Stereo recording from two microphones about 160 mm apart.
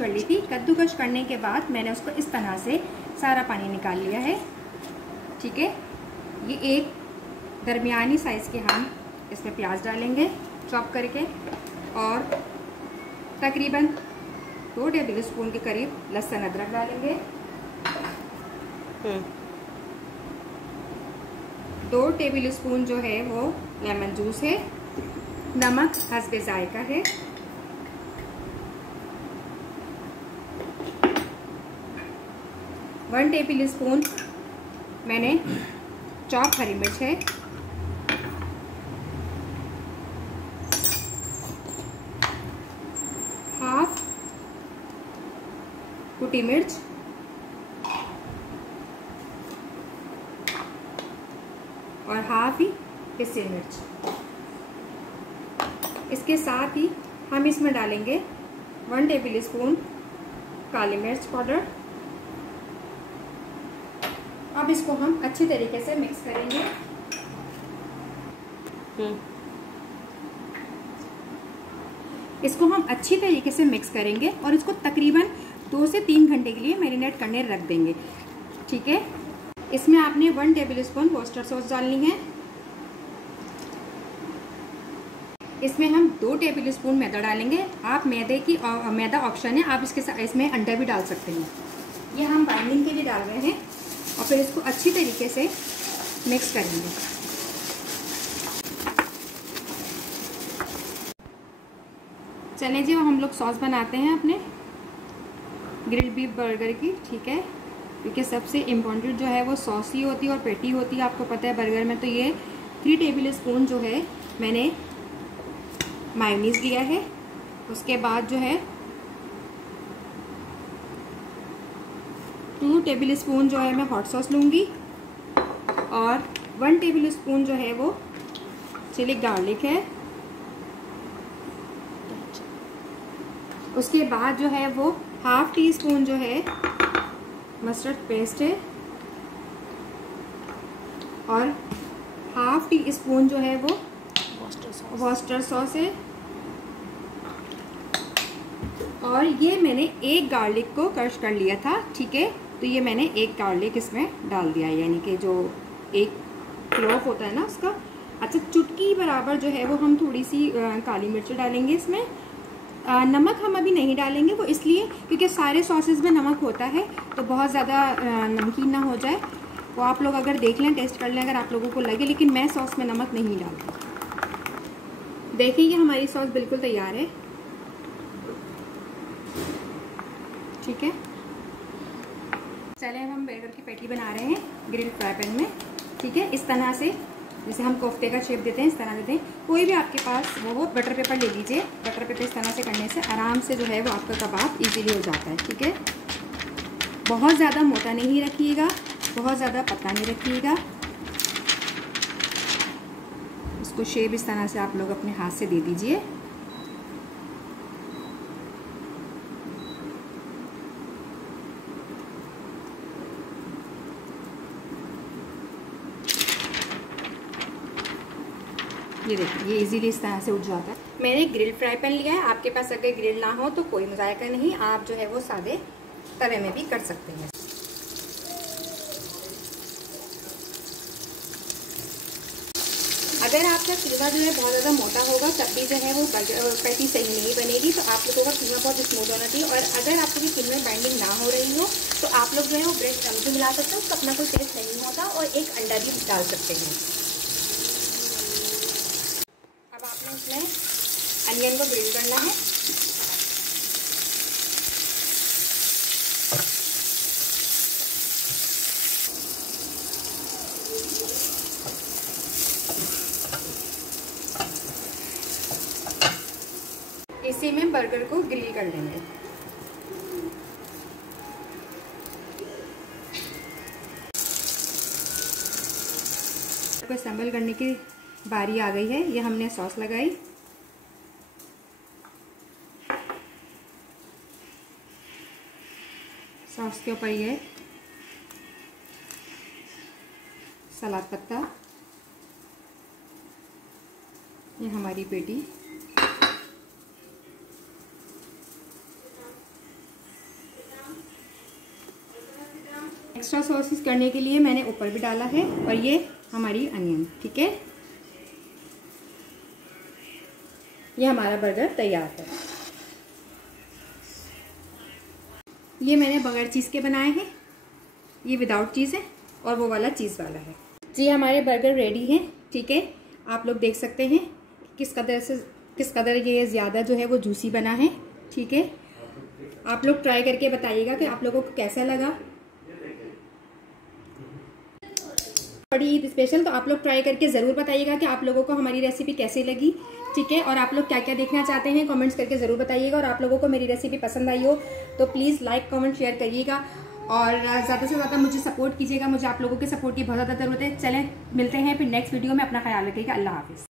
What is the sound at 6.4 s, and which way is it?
A woman's voice, 5° left (ahead or behind).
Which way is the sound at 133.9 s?
10° right (ahead or behind).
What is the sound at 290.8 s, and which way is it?
A woman's voice, 5° left (ahead or behind).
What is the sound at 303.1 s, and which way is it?
A woman's voice, 25° left (ahead or behind).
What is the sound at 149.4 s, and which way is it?
A woman's voice, 15° right (ahead or behind).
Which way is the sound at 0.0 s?
5° left (ahead or behind).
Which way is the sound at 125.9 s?
Centre (ahead or behind).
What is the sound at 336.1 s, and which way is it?
A woman's voice, 35° left (ahead or behind).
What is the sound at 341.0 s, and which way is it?
A woman's voice, 20° left (ahead or behind).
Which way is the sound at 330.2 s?
45° left (ahead or behind).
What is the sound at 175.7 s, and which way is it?
A woman's voice, 15° left (ahead or behind).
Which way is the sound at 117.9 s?
Centre (ahead or behind).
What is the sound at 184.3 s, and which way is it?
A woman's voice, 10° left (ahead or behind).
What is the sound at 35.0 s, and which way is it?
Cutlery, 5° left (ahead or behind).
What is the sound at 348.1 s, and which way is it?
A woman's voice, 20° left (ahead or behind).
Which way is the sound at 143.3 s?
10° left (ahead or behind).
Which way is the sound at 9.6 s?
10° left (ahead or behind).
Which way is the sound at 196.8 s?
Centre (ahead or behind).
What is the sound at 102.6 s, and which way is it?
Speech, 5° right (ahead or behind).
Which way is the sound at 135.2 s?
Centre (ahead or behind).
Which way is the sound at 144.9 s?
Centre (ahead or behind).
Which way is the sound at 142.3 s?
5° right (ahead or behind).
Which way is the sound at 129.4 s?
5° right (ahead or behind).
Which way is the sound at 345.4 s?
35° left (ahead or behind).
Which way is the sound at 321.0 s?
35° left (ahead or behind).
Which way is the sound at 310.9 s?
15° left (ahead or behind).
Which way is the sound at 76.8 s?
15° left (ahead or behind).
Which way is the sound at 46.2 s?
15° left (ahead or behind).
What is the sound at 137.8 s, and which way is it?
Speech, 10° right (ahead or behind).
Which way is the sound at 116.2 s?
5° left (ahead or behind).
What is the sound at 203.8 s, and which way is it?
Speech, 5° left (ahead or behind).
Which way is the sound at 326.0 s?
45° left (ahead or behind).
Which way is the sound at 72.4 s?
15° left (ahead or behind).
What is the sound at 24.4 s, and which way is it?
Cutlery, 5° left (ahead or behind).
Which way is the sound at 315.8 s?
15° left (ahead or behind).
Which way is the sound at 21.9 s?
5° left (ahead or behind).